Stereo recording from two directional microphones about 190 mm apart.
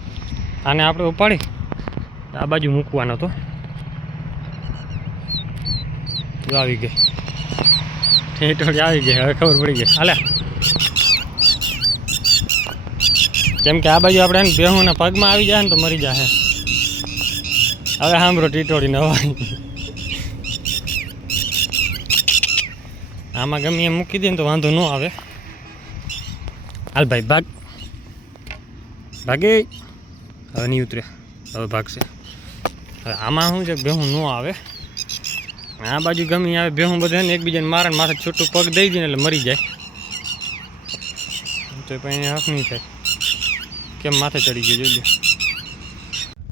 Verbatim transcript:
આને આપણે ઉપાડી આ બાજુ મૂકવાનો હતો, આવી ગઈ ઠેઠોડી આવી ગઈ, હવે ખબર પડી ગઈ. હાલે કેમ કે આ બાજુ આપણે બેહુંના પગમાં આવી જાય ને તો મરી જાય. હવે સાંભળો ટીટોડીને અવાજ. આમાં ગમે એમ મૂકી દે ને તો વાંધો ન આવે. હાલ ભાઈ ભાગ ભાગે. હવે નહીં ઉતરે, હવે ભાગશે. હવે આમાં શું છે બેહું ન આવે, આ બાજુ ગમે આવે બેહું બધા ને એકબીજાને મારે માથે છોટું પગ દઈ દે ને એટલે મરી જાય. તો પણ એને હક નહીં થાય. કેમ માથે ચડી ગયો જોઈ લો.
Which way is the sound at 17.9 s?
Centre (ahead or behind).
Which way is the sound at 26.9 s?
5° left (ahead or behind).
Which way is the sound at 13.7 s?
Centre (ahead or behind).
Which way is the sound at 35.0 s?
65° left (ahead or behind).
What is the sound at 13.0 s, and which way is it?
Squawk, 45° left (ahead or behind).